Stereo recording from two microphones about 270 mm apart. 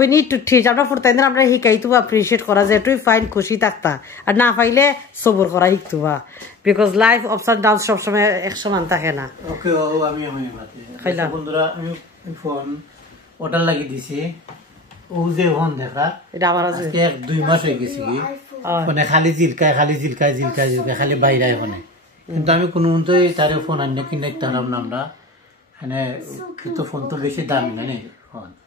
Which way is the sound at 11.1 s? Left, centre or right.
Centre.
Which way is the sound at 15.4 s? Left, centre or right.
Centre.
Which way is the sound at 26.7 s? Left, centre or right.
Centre.